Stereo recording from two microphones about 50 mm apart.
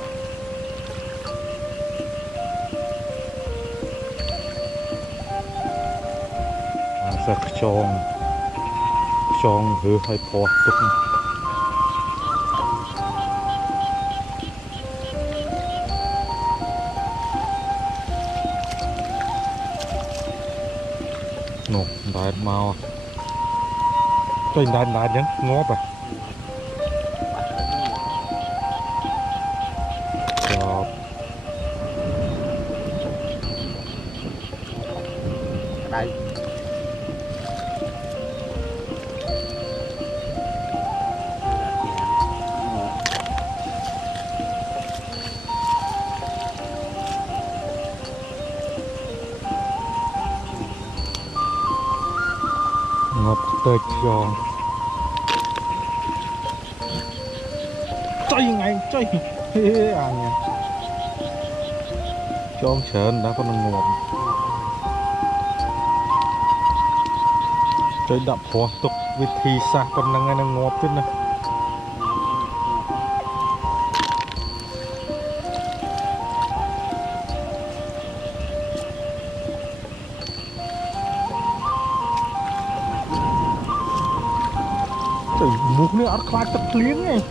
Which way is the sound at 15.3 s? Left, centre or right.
Centre.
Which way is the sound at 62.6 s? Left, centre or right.
Centre.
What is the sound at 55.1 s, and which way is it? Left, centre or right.
Music, centre.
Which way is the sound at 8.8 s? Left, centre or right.
Centre.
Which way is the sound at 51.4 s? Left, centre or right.
Centre.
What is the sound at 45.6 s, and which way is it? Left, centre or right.
Music, centre.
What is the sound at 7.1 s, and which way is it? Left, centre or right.
Speech, centre.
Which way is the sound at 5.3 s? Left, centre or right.
Centre.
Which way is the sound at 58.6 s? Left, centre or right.
Right.